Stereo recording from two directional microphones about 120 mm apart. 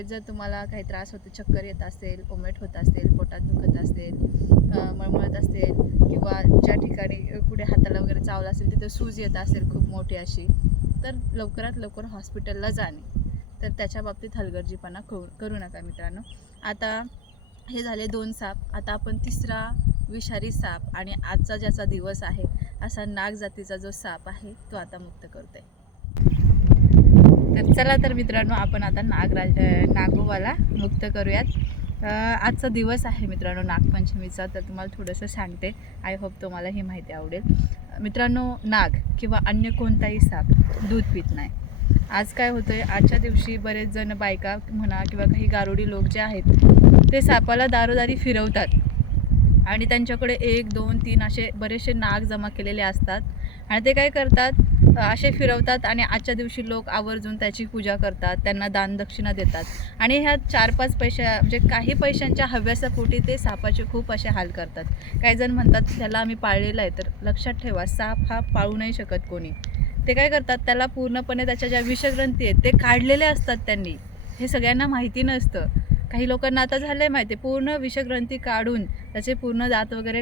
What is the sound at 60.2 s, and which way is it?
Speech, 45° left (ahead or behind).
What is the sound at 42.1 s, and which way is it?
Speech, 40° left (ahead or behind).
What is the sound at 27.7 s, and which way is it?
Speech, 35° left (ahead or behind).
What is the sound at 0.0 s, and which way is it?
Speech, 40° left (ahead or behind).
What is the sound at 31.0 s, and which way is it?
Speech, 35° left (ahead or behind).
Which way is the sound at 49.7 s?
45° left (ahead or behind).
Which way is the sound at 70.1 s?
45° left (ahead or behind).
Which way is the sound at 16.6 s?
40° left (ahead or behind).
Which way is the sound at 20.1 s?
40° left (ahead or behind).